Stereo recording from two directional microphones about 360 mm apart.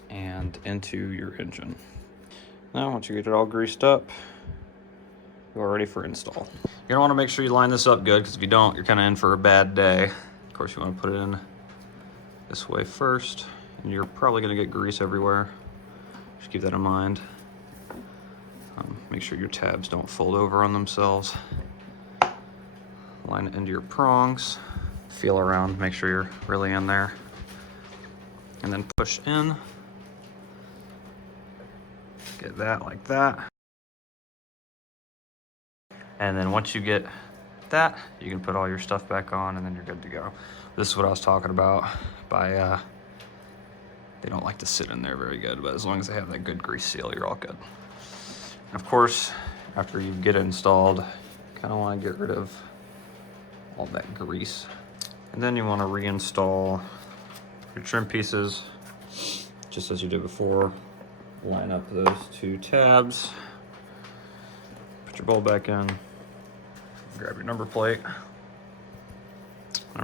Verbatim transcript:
and into your engine. Now, once you get it all greased up, you're ready for install. You're gonna wanna make sure you line this up good, because if you don't, you're kinda in for a bad day. Of course, you wanna put it in this way first, and you're probably gonna get grease everywhere. Just keep that in mind. Um, make sure your tabs don't fold over on themselves. Line it into your prongs. Feel around, make sure you're really in there. And then push in. Get that like that. And then once you get that, you can put all your stuff back on and then you're good to go. This is what I was talking about by, uh, they don't like to sit in there very good, but as long as they have that good grease seal, you're all good. And of course, after you get it installed, you kind of want to get rid of all that grease. And then you want to reinstall your trim pieces, just as you did before. Line up those two tabs, put your bolt back in, grab your number plate.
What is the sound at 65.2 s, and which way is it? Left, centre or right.
Speech, left.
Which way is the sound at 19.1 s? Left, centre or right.
Left.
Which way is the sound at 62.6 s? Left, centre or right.
Centre.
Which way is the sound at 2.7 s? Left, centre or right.
Centre.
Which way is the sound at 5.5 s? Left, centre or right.
Centre.